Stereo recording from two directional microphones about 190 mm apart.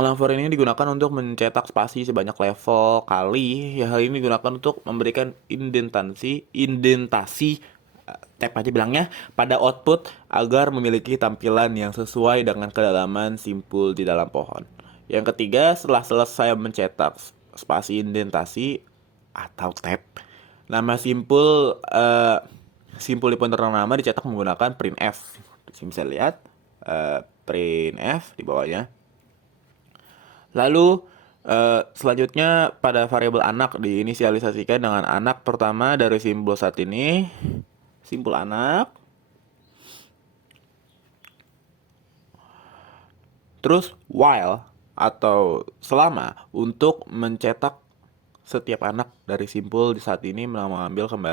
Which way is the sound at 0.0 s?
35° right (ahead or behind).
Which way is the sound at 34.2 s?
40° right (ahead or behind).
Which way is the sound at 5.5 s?
30° right (ahead or behind).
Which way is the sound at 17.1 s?
35° right (ahead or behind).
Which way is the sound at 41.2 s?
35° right (ahead or behind).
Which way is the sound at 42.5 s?
40° right (ahead or behind).